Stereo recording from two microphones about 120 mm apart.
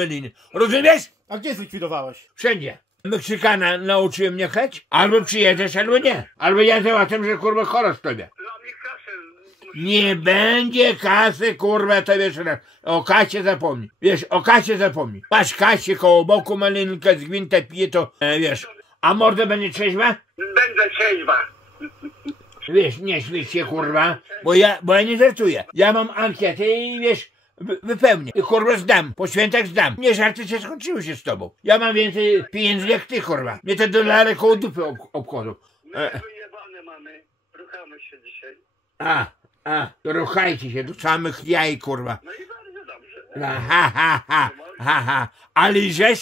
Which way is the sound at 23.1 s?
5° right (ahead or behind).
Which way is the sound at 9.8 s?
Centre (ahead or behind).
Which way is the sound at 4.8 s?
10° left (ahead or behind).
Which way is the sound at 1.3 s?
30° right (ahead or behind).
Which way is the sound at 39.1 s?
10° right (ahead or behind).